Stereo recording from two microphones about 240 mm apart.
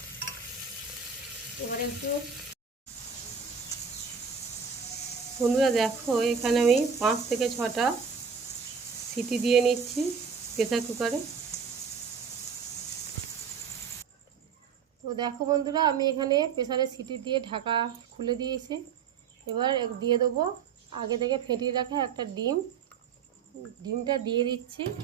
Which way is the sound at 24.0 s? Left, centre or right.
Centre.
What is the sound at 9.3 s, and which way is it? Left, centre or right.
Speech, centre.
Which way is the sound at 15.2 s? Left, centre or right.
Centre.